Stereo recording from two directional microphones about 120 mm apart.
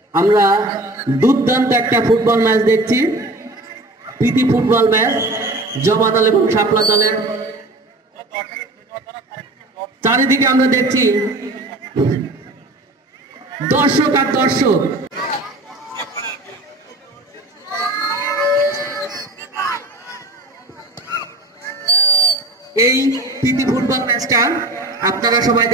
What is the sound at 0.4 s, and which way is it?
A man's voice, 25° right (ahead or behind).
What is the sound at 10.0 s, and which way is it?
A man's voice, 25° right (ahead or behind).